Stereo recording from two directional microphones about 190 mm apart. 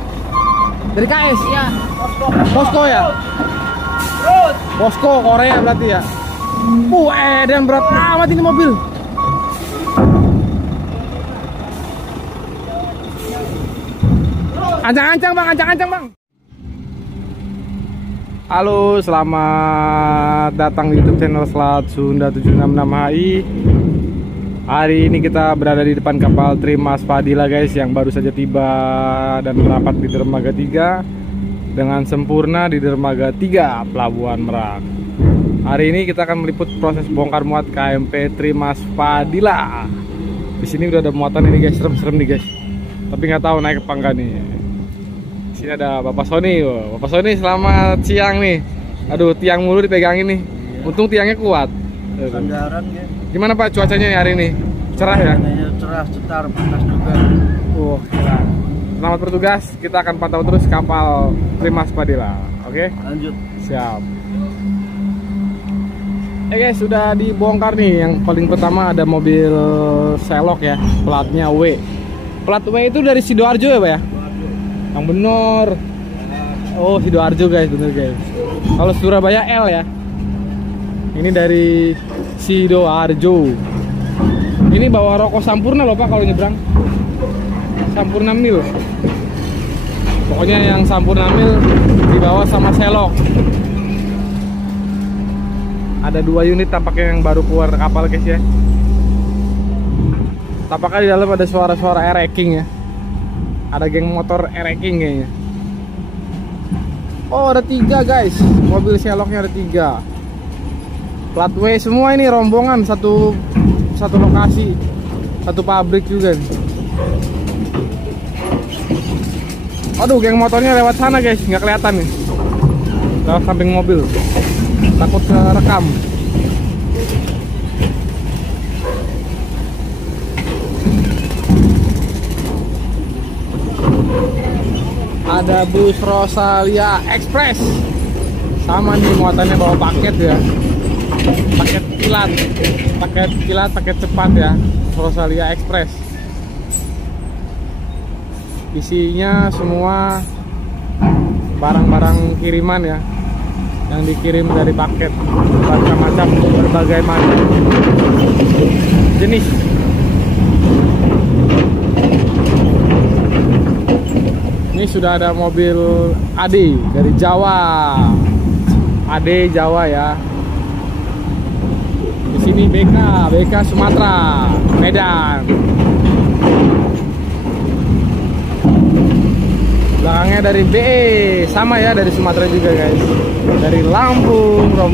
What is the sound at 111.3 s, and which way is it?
Speech, 15° right (ahead or behind).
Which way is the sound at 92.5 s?
30° left (ahead or behind).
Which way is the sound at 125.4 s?
15° right (ahead or behind).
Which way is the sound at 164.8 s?
25° right (ahead or behind).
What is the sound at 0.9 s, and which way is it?
Speech, 20° left (ahead or behind).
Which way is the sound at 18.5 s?
Centre (ahead or behind).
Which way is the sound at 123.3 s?
10° right (ahead or behind).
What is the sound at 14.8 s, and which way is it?
Speech, 10° left (ahead or behind).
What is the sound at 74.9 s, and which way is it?
Speech, 40° left (ahead or behind).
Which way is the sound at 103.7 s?
15° right (ahead or behind).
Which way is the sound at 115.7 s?
20° right (ahead or behind).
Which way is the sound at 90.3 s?
30° left (ahead or behind).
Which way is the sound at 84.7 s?
30° left (ahead or behind).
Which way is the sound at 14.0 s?
25° left (ahead or behind).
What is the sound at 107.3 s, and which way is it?
Speech, 20° right (ahead or behind).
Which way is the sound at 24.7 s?
5° left (ahead or behind).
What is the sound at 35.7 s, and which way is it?
Speech, 5° left (ahead or behind).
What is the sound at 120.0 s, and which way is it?
Speech, 15° right (ahead or behind).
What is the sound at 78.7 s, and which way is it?
Speech, 30° left (ahead or behind).